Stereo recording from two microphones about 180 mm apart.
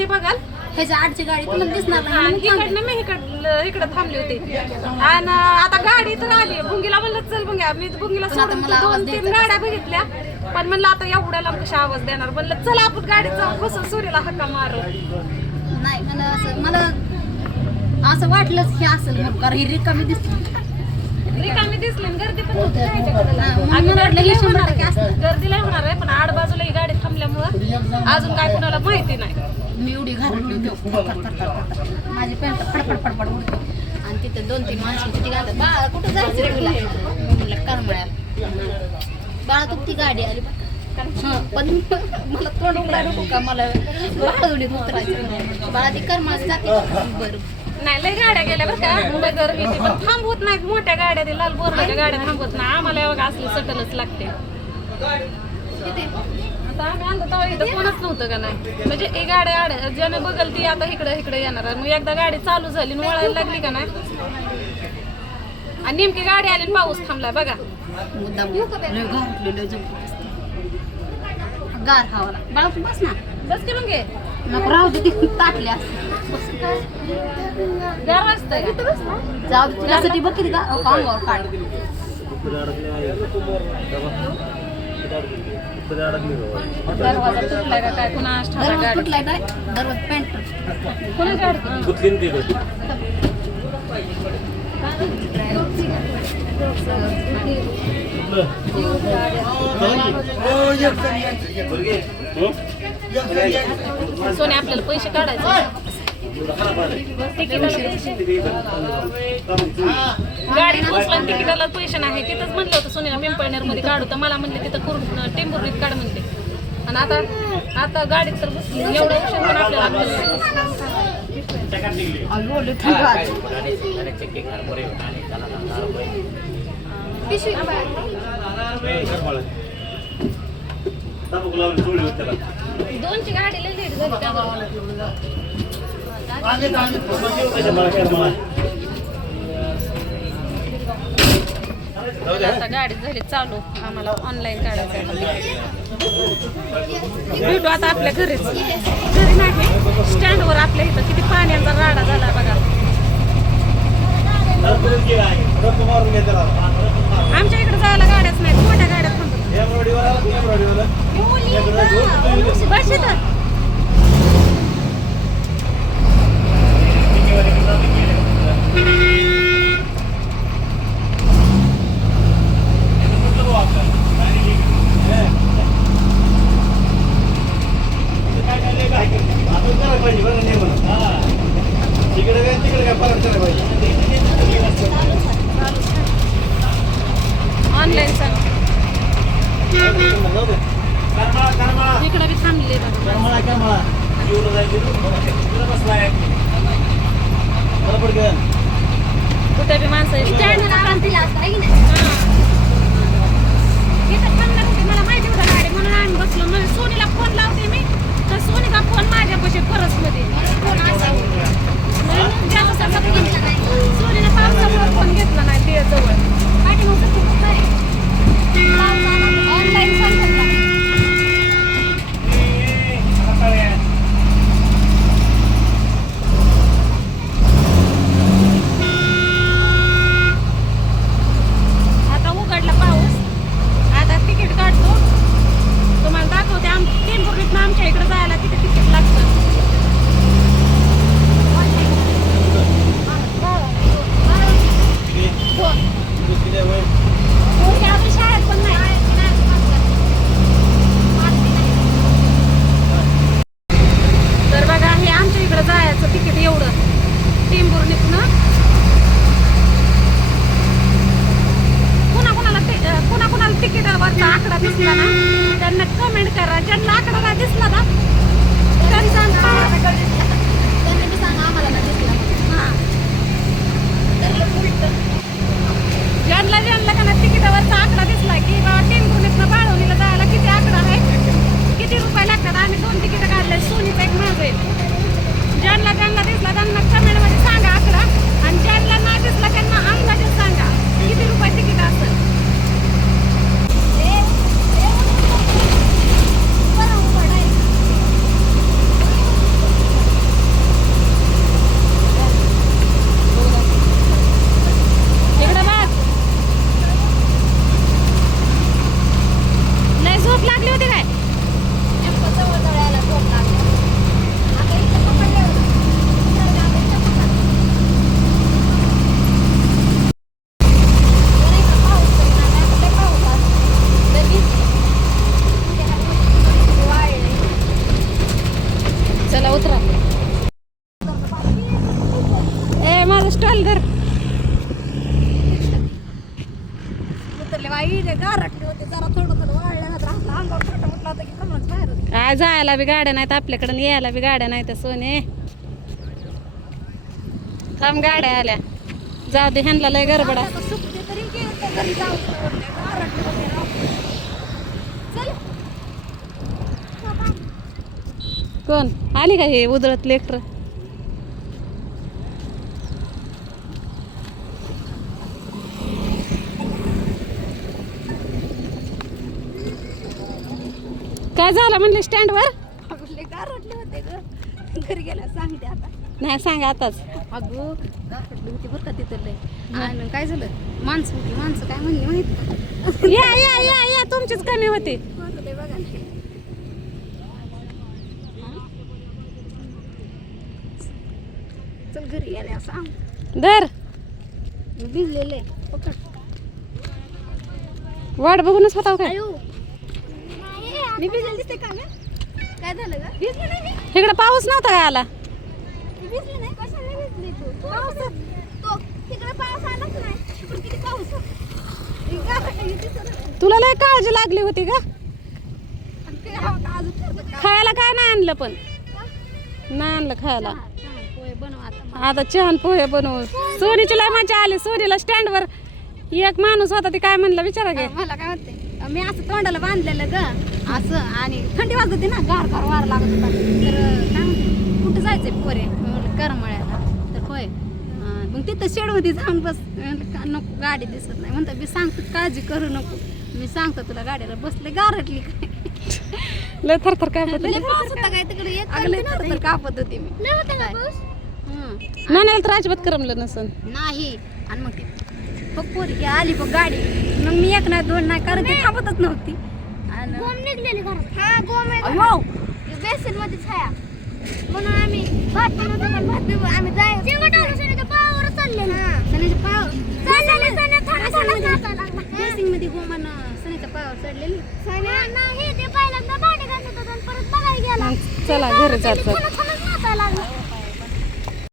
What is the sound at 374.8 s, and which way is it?
Speech, centre (ahead or behind).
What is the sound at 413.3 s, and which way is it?
A woman's voice, 15° right (ahead or behind).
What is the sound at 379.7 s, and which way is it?
Speech, centre (ahead or behind).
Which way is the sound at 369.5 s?
20° left (ahead or behind).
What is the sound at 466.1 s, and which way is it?
Speech, 10° left (ahead or behind).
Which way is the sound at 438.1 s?
Centre (ahead or behind).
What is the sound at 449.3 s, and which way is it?
Speech, 5° right (ahead or behind).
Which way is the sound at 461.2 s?
50° left (ahead or behind).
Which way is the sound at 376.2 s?
30° right (ahead or behind).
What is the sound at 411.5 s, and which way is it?
Vehicle, 30° left (ahead or behind).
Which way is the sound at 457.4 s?
5° right (ahead or behind).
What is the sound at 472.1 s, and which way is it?
Vehicle, 45° left (ahead or behind).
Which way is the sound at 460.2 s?
55° right (ahead or behind).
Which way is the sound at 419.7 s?
15° right (ahead or behind).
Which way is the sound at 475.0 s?
20° right (ahead or behind).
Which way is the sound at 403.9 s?
10° right (ahead or behind).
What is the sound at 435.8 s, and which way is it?
Vehicle, centre (ahead or behind).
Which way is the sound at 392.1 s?
Centre (ahead or behind).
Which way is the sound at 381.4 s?
15° left (ahead or behind).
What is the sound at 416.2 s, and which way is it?
Vehicle, centre (ahead or behind).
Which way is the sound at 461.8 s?
5° right (ahead or behind).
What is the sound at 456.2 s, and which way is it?
Speech, 65° right (ahead or behind).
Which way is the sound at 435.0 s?
Centre (ahead or behind).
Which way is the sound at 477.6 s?
10° right (ahead or behind).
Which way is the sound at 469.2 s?
15° left (ahead or behind).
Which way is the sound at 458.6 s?
5° right (ahead or behind).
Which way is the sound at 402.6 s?
Centre (ahead or behind).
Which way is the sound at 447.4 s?
30° left (ahead or behind).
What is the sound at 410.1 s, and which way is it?
Vehicle, 60° left (ahead or behind).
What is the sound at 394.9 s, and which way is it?
Speech, 10° right (ahead or behind).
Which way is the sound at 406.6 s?
15° left (ahead or behind).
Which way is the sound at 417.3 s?
15° right (ahead or behind).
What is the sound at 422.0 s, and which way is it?
A woman's voice, 15° right (ahead or behind).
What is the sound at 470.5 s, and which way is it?
Vehicle, 10° right (ahead or behind).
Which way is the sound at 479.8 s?
20° right (ahead or behind).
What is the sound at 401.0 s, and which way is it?
Speech, 60° right (ahead or behind).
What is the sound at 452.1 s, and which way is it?
A woman's voice, 15° right (ahead or behind).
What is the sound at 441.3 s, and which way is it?
Speech, centre (ahead or behind).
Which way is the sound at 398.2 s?
10° right (ahead or behind).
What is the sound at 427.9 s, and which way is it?
Speech, 5° left (ahead or behind).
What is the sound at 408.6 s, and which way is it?
Vehicle, 15° left (ahead or behind).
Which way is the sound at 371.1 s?
25° right (ahead or behind).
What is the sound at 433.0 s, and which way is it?
Speech, 70° right (ahead or behind).